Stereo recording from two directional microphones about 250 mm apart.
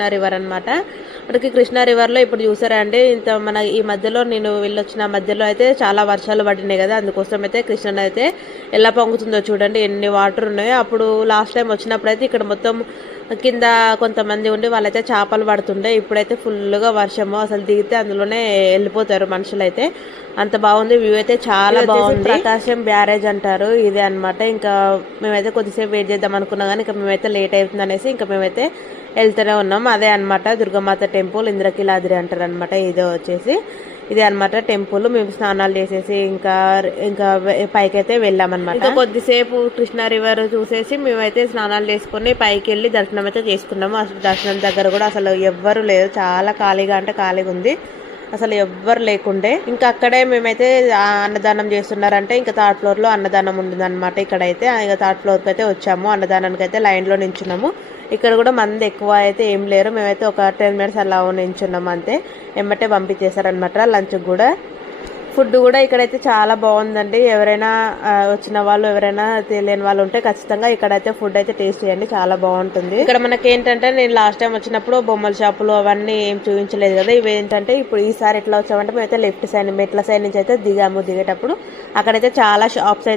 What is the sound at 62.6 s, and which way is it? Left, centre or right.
A woman's voice, centre.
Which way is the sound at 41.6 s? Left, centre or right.
Centre.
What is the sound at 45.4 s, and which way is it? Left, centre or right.
A woman's voice, centre.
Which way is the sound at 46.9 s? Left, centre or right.
Centre.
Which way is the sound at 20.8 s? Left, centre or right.
Centre.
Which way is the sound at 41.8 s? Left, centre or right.
Right.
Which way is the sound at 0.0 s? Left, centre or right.
Centre.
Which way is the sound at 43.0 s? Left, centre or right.
Centre.